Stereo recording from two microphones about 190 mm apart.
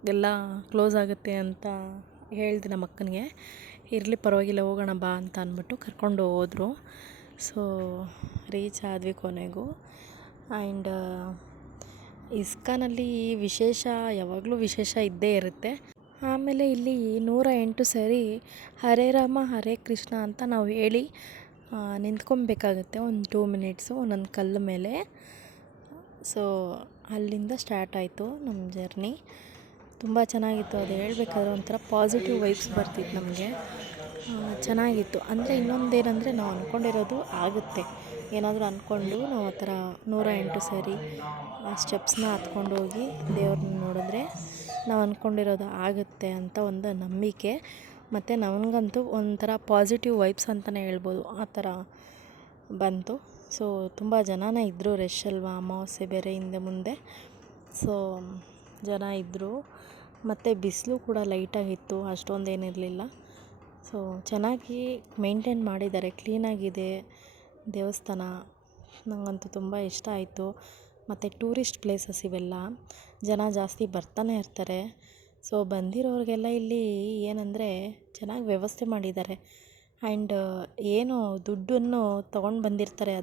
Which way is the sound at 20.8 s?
45° right (ahead or behind).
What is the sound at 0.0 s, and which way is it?
A woman's voice, 55° right (ahead or behind).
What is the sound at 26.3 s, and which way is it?
A woman's voice, 40° right (ahead or behind).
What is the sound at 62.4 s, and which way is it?
A woman's voice, 35° right (ahead or behind).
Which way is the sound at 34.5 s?
45° right (ahead or behind).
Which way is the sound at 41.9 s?
35° right (ahead or behind).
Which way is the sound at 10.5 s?
35° right (ahead or behind).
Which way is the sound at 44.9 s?
40° right (ahead or behind).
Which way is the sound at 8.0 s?
35° right (ahead or behind).